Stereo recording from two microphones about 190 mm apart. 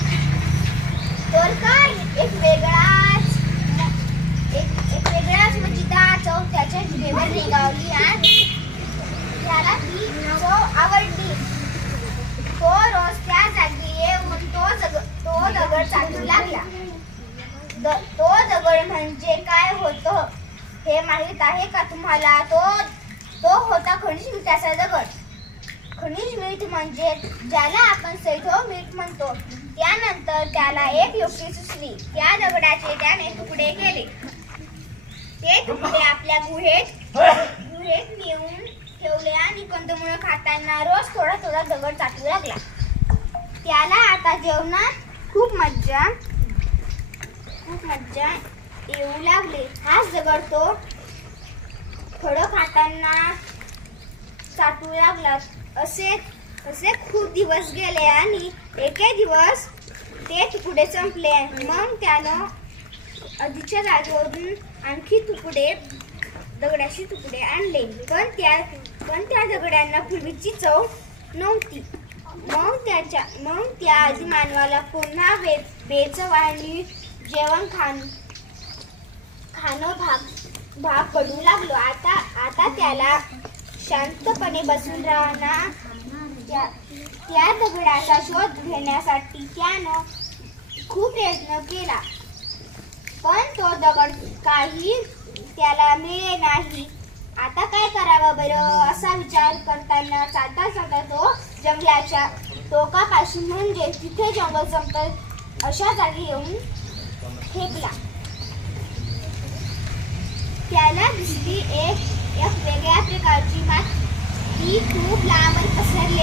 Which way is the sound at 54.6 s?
40° left (ahead or behind).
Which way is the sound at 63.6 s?
50° left (ahead or behind).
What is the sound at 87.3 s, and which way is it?
A child's voice, 45° left (ahead or behind).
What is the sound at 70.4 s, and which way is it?
A child's voice, 45° left (ahead or behind).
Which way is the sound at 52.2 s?
35° left (ahead or behind).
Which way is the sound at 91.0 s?
40° left (ahead or behind).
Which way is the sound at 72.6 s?
40° left (ahead or behind).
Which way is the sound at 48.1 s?
40° left (ahead or behind).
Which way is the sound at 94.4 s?
45° left (ahead or behind).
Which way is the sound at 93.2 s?
45° left (ahead or behind).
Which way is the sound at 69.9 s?
45° left (ahead or behind).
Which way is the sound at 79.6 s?
35° left (ahead or behind).